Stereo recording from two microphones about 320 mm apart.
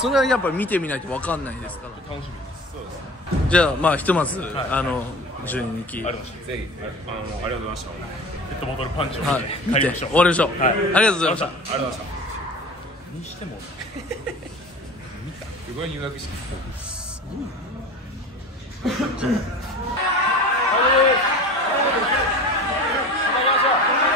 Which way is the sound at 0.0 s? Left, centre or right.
Centre.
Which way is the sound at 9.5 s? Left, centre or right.
Centre.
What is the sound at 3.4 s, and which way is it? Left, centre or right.
A man's voice, centre.